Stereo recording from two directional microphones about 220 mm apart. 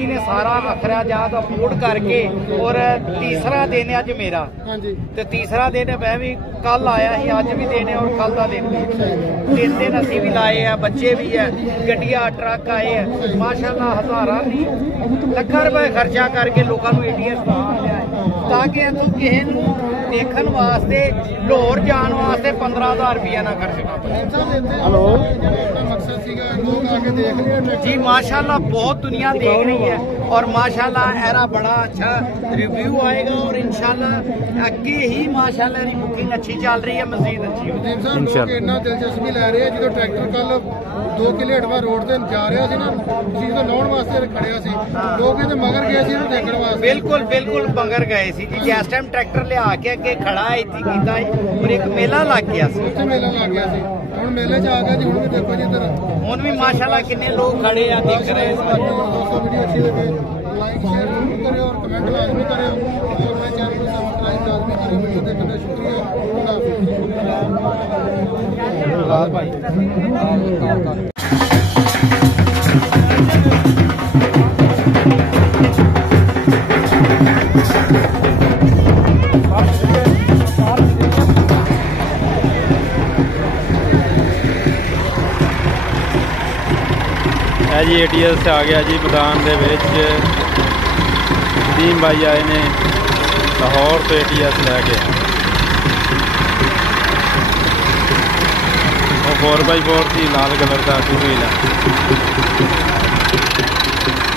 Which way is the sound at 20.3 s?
20° right (ahead or behind).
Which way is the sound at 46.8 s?
Centre (ahead or behind).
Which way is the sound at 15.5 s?
5° right (ahead or behind).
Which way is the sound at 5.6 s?
Centre (ahead or behind).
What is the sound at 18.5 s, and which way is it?
Speech, 20° right (ahead or behind).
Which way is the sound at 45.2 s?
45° right (ahead or behind).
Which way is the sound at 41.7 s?
45° right (ahead or behind).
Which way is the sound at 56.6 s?
10° left (ahead or behind).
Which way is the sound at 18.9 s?
40° right (ahead or behind).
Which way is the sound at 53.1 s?
45° right (ahead or behind).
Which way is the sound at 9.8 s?
Centre (ahead or behind).